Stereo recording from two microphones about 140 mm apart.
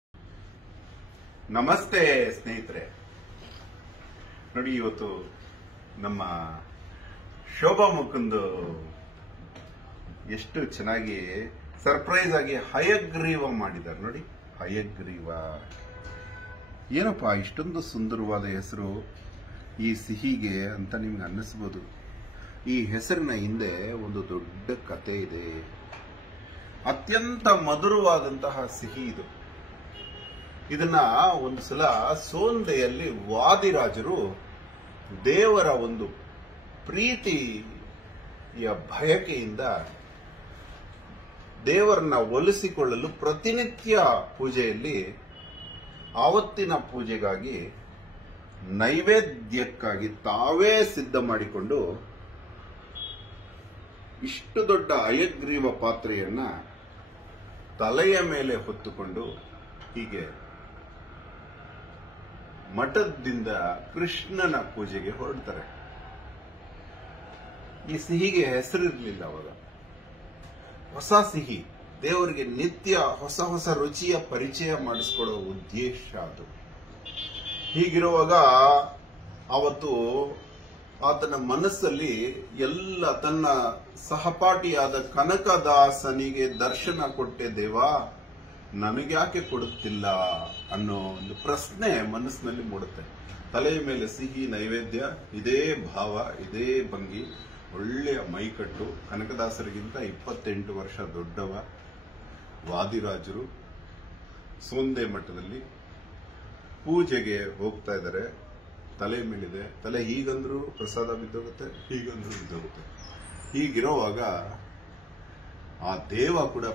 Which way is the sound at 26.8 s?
20° right (ahead or behind).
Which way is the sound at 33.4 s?
35° right (ahead or behind).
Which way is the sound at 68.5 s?
15° right (ahead or behind).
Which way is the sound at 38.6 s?
35° right (ahead or behind).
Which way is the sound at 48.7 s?
25° right (ahead or behind).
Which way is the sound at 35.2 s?
30° right (ahead or behind).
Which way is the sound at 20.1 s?
30° right (ahead or behind).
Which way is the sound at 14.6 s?
20° right (ahead or behind).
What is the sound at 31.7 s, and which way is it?
Speech, 25° right (ahead or behind).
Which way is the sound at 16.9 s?
30° right (ahead or behind).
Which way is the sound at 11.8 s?
20° right (ahead or behind).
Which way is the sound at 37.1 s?
30° right (ahead or behind).